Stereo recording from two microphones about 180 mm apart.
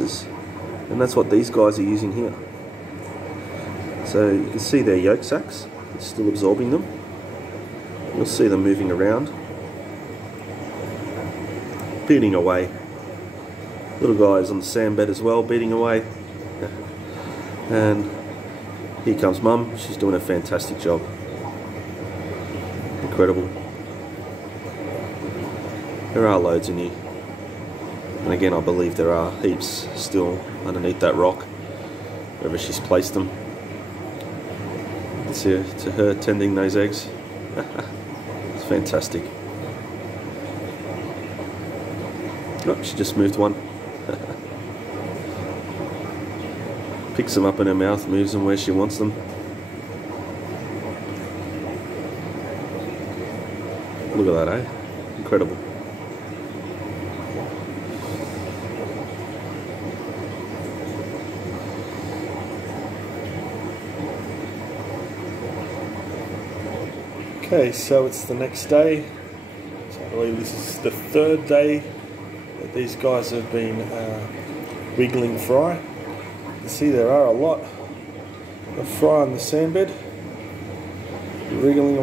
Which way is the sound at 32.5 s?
Centre (ahead or behind).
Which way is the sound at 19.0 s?
Centre (ahead or behind).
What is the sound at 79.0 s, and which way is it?
Speech, 5° right (ahead or behind).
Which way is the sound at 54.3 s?
Centre (ahead or behind).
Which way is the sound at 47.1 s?
Centre (ahead or behind).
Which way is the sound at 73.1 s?
20° right (ahead or behind).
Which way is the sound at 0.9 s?
5° left (ahead or behind).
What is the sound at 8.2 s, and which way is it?
Speech, centre (ahead or behind).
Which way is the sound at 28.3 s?
Centre (ahead or behind).